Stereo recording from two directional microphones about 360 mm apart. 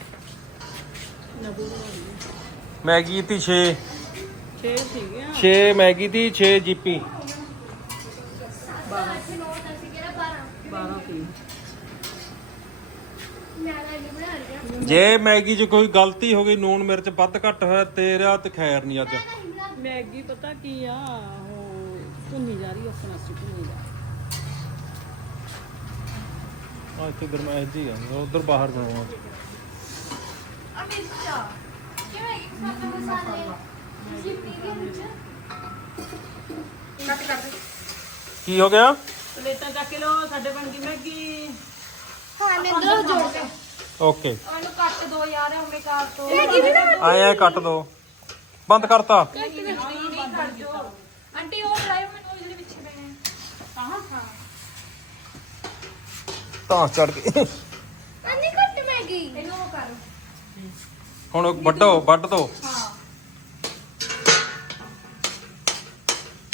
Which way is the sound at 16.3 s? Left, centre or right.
Right.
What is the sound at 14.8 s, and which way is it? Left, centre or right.
Speech, centre.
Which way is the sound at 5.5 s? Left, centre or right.
Centre.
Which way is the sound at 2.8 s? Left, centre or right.
Centre.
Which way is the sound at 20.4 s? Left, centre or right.
Centre.